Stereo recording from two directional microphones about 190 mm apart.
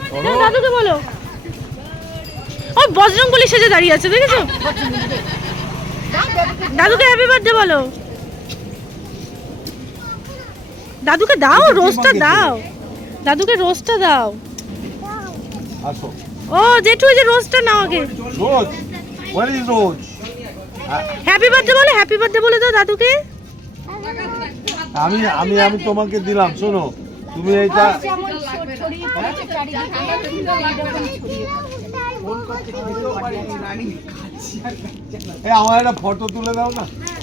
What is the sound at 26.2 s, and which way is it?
Speech, 20° right (ahead or behind).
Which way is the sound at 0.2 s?
5° left (ahead or behind).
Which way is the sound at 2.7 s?
5° right (ahead or behind).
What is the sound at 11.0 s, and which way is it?
Speech, 10° right (ahead or behind).